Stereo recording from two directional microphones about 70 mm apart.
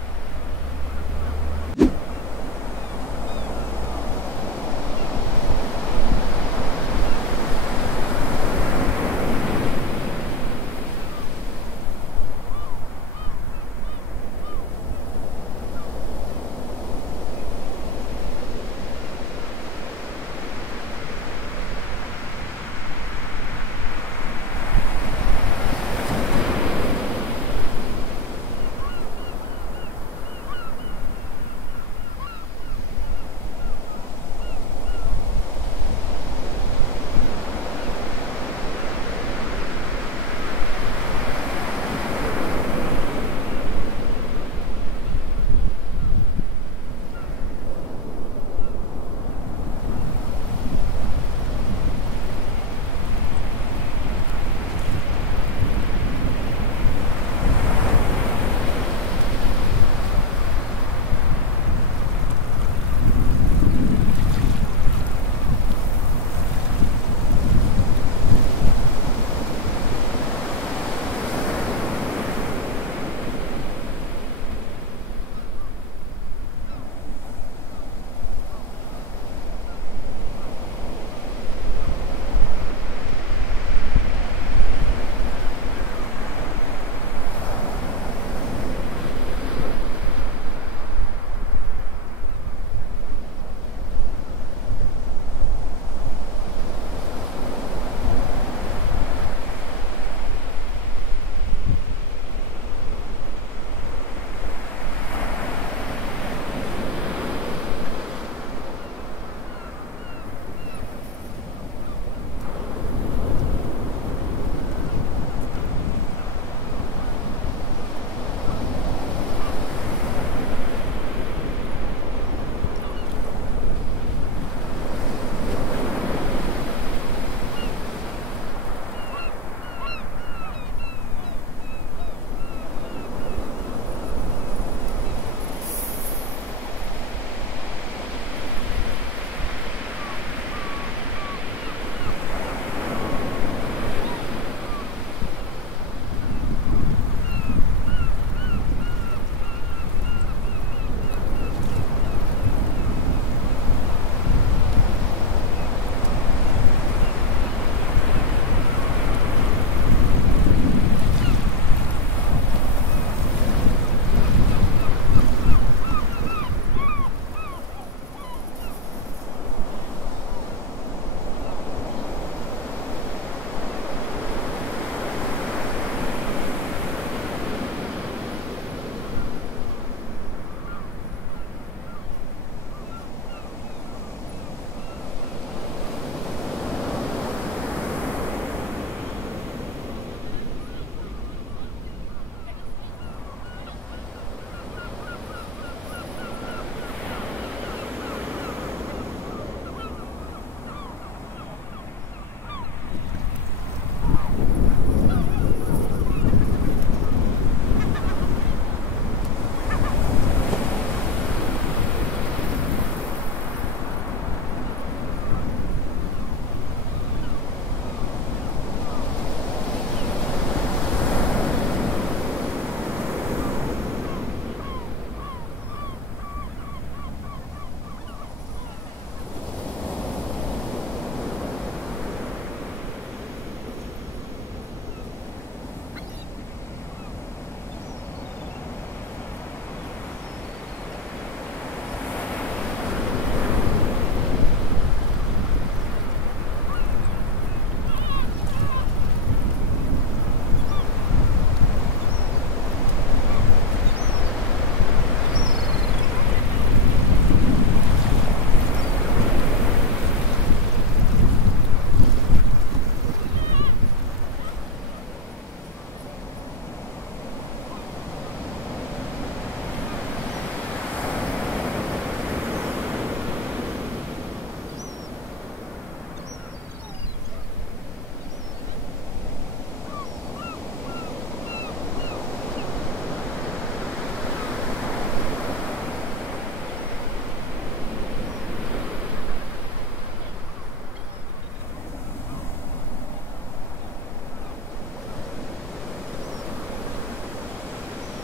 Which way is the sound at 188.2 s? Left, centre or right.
Right.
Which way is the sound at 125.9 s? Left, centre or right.
Centre.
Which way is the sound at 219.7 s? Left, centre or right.
Left.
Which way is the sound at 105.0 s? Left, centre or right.
Left.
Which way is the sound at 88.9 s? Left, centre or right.
Centre.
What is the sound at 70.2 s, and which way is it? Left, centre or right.
Waves, left.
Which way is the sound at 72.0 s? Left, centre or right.
Centre.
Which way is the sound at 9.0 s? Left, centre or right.
Centre.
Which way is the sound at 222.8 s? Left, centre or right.
Right.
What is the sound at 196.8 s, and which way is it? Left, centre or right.
Waves, left.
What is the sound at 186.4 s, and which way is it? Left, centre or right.
Waves, centre.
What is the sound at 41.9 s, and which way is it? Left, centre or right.
Waves, centre.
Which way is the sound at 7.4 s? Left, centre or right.
Left.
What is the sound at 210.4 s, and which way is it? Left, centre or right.
Waves, left.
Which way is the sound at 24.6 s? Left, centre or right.
Left.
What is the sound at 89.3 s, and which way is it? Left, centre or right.
Waves, centre.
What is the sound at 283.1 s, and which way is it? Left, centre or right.
Waves, left.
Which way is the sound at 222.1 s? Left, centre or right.
Centre.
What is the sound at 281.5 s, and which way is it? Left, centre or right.
Waves, left.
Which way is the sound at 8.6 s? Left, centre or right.
Centre.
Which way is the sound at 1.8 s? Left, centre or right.
Centre.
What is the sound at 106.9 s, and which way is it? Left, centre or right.
Waves, centre.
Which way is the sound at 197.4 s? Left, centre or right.
Right.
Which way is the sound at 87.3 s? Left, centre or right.
Left.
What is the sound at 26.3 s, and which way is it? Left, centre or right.
Waves, centre.